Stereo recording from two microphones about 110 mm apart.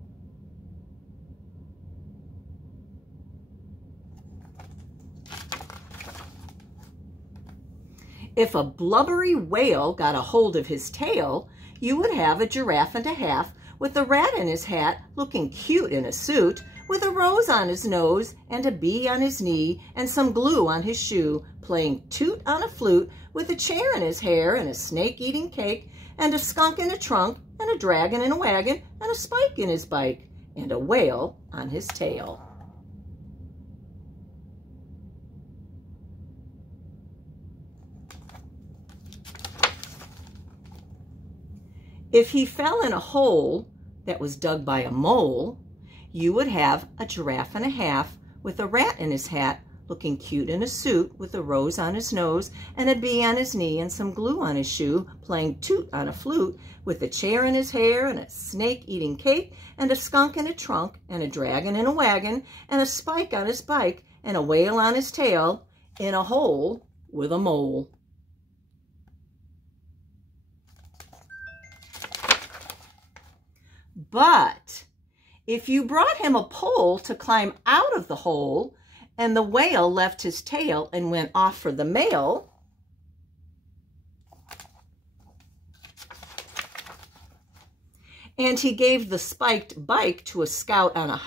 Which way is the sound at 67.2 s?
50° right (ahead or behind).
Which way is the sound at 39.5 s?
20° left (ahead or behind).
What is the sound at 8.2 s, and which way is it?
Speech, 20° right (ahead or behind).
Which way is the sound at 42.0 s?
20° right (ahead or behind).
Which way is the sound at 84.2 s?
10° left (ahead or behind).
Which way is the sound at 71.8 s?
35° left (ahead or behind).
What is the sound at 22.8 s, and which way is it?
A woman's voice, 30° right (ahead or behind).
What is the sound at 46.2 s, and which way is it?
A woman's voice, 30° right (ahead or behind).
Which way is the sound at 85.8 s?
35° left (ahead or behind).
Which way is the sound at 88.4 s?
30° right (ahead or behind).